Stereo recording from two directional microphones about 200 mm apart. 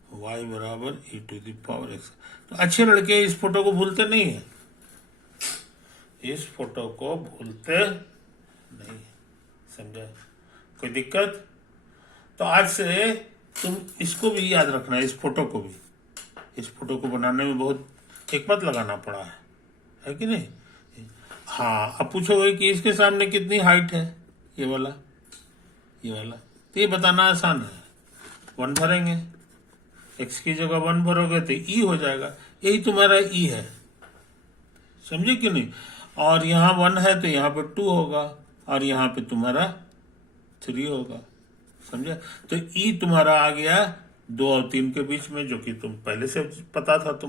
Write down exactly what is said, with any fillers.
y बराबर e to the power x। तो अच्छे लड़के इस फोटो को भूलते नहीं है, इस फोटो को भूलते नहीं, समझा? कोई दिक्कत? तो आज से तुम इसको भी याद रखना, इस फोटो को भी। इस फोटो को बनाने में बहुत हिकमत लगाना पड़ा है, है कि नहीं? हाँ, अब पूछोगे कि इसके सामने कितनी हाइट है, ये वाला, ये वाला, तो ये बताना आसान है। वन भरेंगे, एक्स की जगह वन भरोगे तो ई हो जाएगा, यही तुम्हारा ई है, समझे कि नहीं? और यहाँ वन है तो यहाँ पे टू होगा, और यहाँ पे तुम्हारा थ्री होगा, समझे? तो ई तुम्हारा आ गया दो और तीन के बीच में, जो कि तुम पहले से पता था तुम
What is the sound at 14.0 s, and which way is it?
Speech, 25° right (ahead or behind).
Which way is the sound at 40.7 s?
25° right (ahead or behind).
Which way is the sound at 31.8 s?
25° right (ahead or behind).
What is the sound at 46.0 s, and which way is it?
A man's voice, 10° right (ahead or behind).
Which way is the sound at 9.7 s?
10° right (ahead or behind).